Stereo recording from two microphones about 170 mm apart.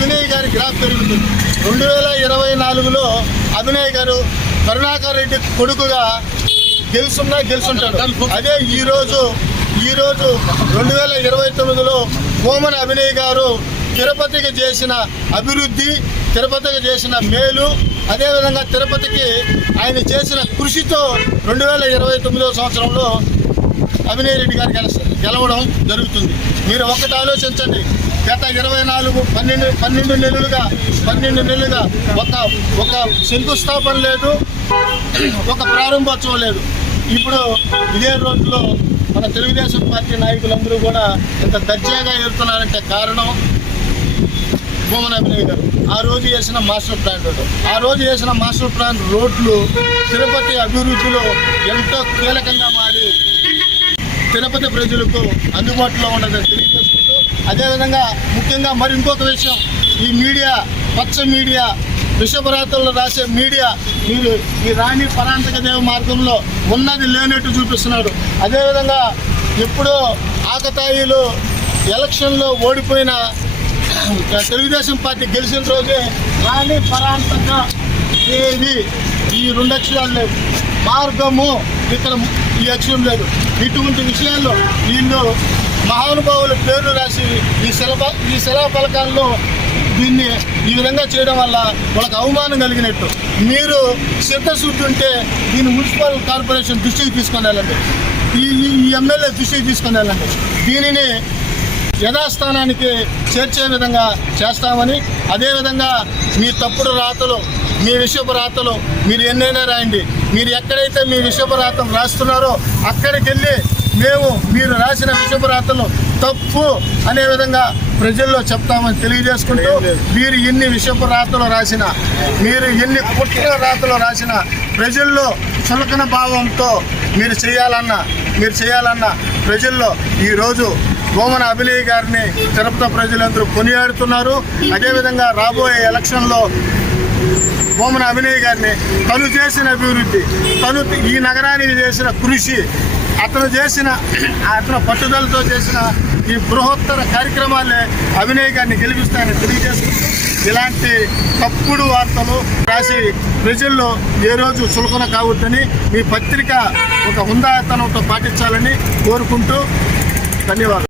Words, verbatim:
అభినయ్ గారి గ్రాఫ్ పెరుగుతుంది. రెండు వేల ఇరవై నాలుగులో అభినయ్ గారు కరుణాకర్ రెడ్డి కొడుకుగా గెలుస్తున్నా గెలుస్తుంటాడు. అదే ఈరోజు ఈరోజు రెండు వేల ఇరవై తొమ్మిదిలో కోమన అభినయ్ గారు తిరుపతికి చేసిన అభివృద్ధి, తిరుపతికి చేసిన మేలు, అదేవిధంగా తిరుపతికి ఆయన చేసిన కృషితో రెండు వేల ఇరవై తొమ్మిదవ సంవత్సరంలో అభినయ్ రెడ్డి గారు గెల గెలవడం జరుగుతుంది. మీరు ఒక్కటి ఆలోచించండి, గత ఇరవై నాలుగు పన్నెండు పన్నెండు నెలలుగా పన్నెండు నెలలుగా ఒక ఒక శంకుస్థాపన లేదు, ఒక ప్రారంభోత్సవం లేదు. ఇప్పుడు ఇదే రోజులో మన తెలుగుదేశం పార్టీ నాయకులందరూ కూడా ఇంత దర్జాగా ఎదుగుతున్నారంటే కారణం కోమన అభినయ్ గారు. ఆ రోజు వేసిన మాస్టర్ ప్లాన్ రోడ్డు ఆ రోజు వేసిన మాస్టర్ ప్లాన్ రోడ్లు తిరుపతి అభివృద్ధిలో ఎంతో కీలకంగా మారి తిరుపతి ప్రజలకు అందుబాటులో ఉన్నదని తెలియజేసుకుంటూ, అదేవిధంగా ముఖ్యంగా మరి ఇంకొక విషయం, ఈ మీడియా పచ్చ మీడియా విషపరాత్రులు రాసే మీడియా మీరు ఈ రాణి పరాంతక దేవ మార్గంలో ఉన్నది లేనట్టు చూపిస్తున్నారు. అదేవిధంగా ఎప్పుడో ఆకతాయిలు ఎలక్షన్లో ఓడిపోయిన తెలుగుదేశం పార్టీ గెలిచిన రోజే రాణి పరాంతక దేవి ఈ రెండు అక్షరాలు లేవు, మార్గము ఇక్కడ ఈ అక్షరం లేదు. ఇటువంటి విషయాల్లో వీళ్ళు మహానుభావుల పేర్లు రాసి ఈ శిలప ఈ శిలా ఫలకాల్లో దీన్ని ఈ విధంగా చేయడం వల్ల వాళ్ళకి అవమానం కలిగినట్టు. మీరు చిత్తశుద్ధి ఉంటే దీన్ని మున్సిపల్ కార్పొరేషన్ దృష్టికి తీసుకొని వెళ్ళండి, ఈ ఈ ఎమ్మెల్యే దృష్టికి తీసుకొని వెళ్ళండి. దీనిని యథాస్థానానికి చేర్చే విధంగా చేస్తామని, అదేవిధంగా మీ తప్పుడు రాతలు, మీ విషయపు రాతలు మీరు ఎన్నైనా రాయండి. మీరు ఎక్కడైతే మీ విషయపు రాతలు రాస్తున్నారో అక్కడికి వెళ్ళి మేము మీరు రాసిన విషయపు రాతలు తప్పు అనే విధంగా ప్రజల్లో చెప్తామని తెలియజేసుకుంటూ, మీరు ఎన్ని విషయపు రాతలు రాసినా, మీరు ఎన్ని కుట్ర రాతలు రాసినా ప్రజల్లో చులకన భావంతో మీరు చేయాలన్నా మీరు చేయాలన్నా ప్రజల్లో ఈరోజు కోమన అభినయ్ గారిని తిరుపతి ప్రజలందరూ కొనియాడుతున్నారు. అదేవిధంగా రాబోయే ఎలక్షన్లో కోమన అభినయ్ గారిని తను చేసిన అభివృద్ధి, తను ఈ నగరానికి చేసిన కృషి, అతను చేసిన అతను పట్టుదలతో చేసిన ఈ బృహత్తర కార్యక్రమాలే అభినయ్ గారిని గెలిపిస్తాయని తెలియజేసుకుంటూ, ఇలాంటి తప్పుడు వార్తలు రాసి ప్రజల్లో ఏ రోజు చులకన కావద్దని మీ పత్రిక ఒక హుందాతనంతో పాటించాలని కోరుకుంటూ ధన్యవాదాలు.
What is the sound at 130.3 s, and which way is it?
Speech, centre (ahead or behind).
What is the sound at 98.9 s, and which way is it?
Speech, 15° right (ahead or behind).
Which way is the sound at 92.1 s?
10° right (ahead or behind).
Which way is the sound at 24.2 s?
10° right (ahead or behind).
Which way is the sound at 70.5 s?
20° right (ahead or behind).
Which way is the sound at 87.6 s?
10° right (ahead or behind).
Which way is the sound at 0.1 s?
20° right (ahead or behind).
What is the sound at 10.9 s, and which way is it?
A man's voice, 20° right (ahead or behind).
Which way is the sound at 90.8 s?
5° right (ahead or behind).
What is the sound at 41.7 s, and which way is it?
Speech, 10° right (ahead or behind).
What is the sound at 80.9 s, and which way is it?
Speech, centre (ahead or behind).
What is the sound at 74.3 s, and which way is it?
Speech, 10° right (ahead or behind).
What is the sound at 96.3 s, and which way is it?
Speech, 10° right (ahead or behind).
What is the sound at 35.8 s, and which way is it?
A man's voice, 5° right (ahead or behind).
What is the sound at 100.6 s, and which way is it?
Speech, 10° right (ahead or behind).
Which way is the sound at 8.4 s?
15° right (ahead or behind).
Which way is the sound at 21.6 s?
15° right (ahead or behind).